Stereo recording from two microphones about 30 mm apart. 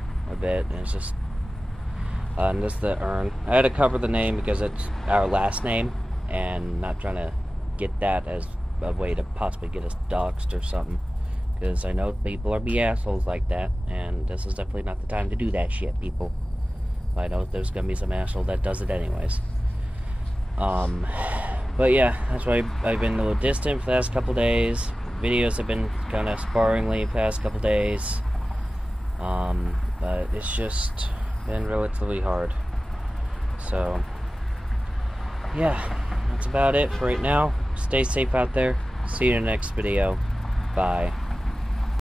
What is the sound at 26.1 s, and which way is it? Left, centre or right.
Speech, right.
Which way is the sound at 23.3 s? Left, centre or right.
Right.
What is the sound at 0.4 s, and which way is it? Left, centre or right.
Speech, right.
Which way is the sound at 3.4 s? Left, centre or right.
Right.